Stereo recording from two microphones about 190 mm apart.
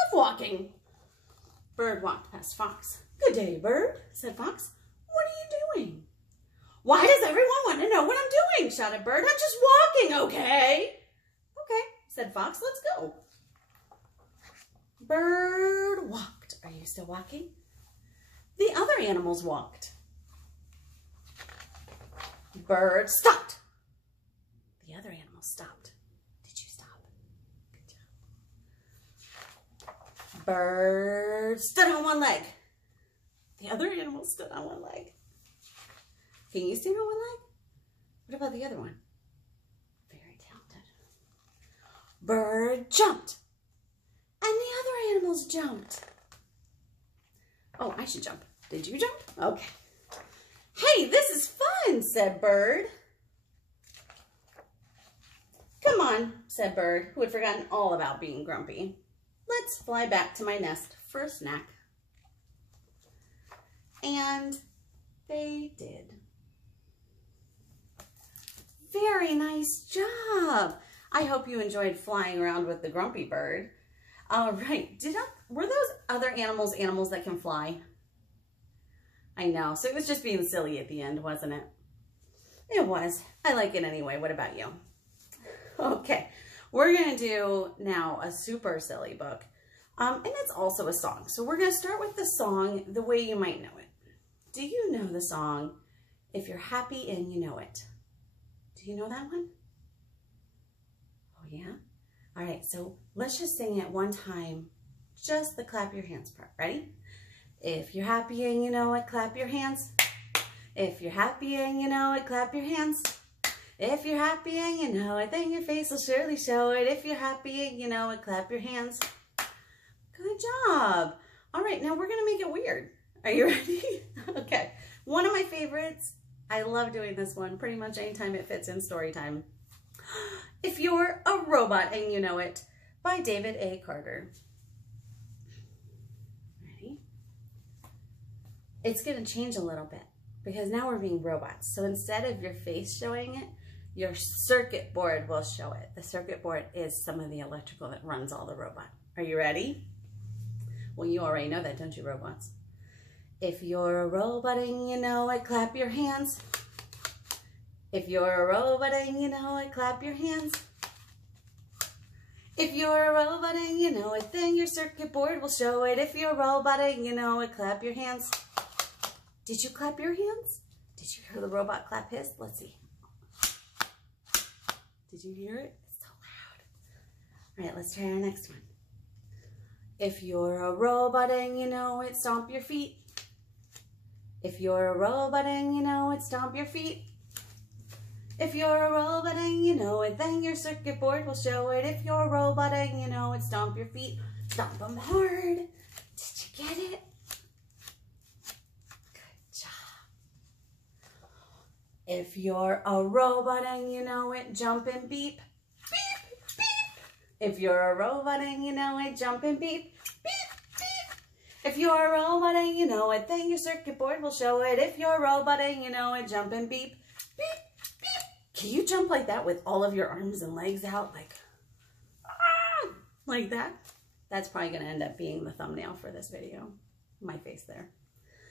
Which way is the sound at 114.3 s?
5° left (ahead or behind).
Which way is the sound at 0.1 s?
25° left (ahead or behind).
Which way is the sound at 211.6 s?
10° left (ahead or behind).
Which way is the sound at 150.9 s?
15° left (ahead or behind).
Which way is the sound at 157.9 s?
20° left (ahead or behind).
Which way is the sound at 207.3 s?
10° left (ahead or behind).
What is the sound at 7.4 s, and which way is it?
Speech, 20° left (ahead or behind).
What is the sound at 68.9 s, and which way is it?
A child's voice, 10° left (ahead or behind).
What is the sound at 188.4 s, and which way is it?
Female singing, 15° left (ahead or behind).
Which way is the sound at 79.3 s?
10° left (ahead or behind).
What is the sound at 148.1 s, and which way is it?
Speech, 10° left (ahead or behind).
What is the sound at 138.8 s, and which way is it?
Speech, 10° left (ahead or behind).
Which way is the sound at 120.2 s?
10° left (ahead or behind).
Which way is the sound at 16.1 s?
20° left (ahead or behind).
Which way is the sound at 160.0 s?
15° left (ahead or behind).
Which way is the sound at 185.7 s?
20° left (ahead or behind).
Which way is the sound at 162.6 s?
20° left (ahead or behind).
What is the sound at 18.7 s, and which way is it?
Speech, 20° left (ahead or behind).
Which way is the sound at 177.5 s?
15° left (ahead or behind).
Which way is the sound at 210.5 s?
15° left (ahead or behind).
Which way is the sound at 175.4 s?
15° left (ahead or behind).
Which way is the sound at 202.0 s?
5° left (ahead or behind).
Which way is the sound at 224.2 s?
15° left (ahead or behind).